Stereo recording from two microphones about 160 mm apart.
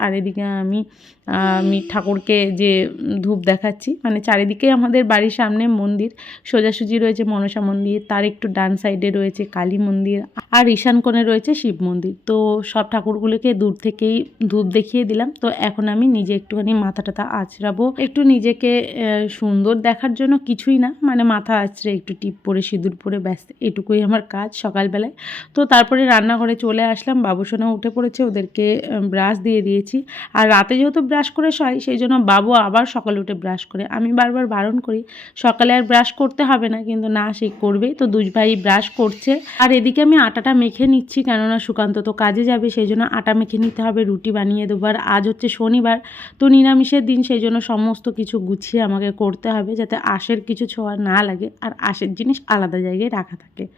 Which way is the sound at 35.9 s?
10° left (ahead or behind).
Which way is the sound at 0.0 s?
10° left (ahead or behind).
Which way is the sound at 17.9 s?
10° left (ahead or behind).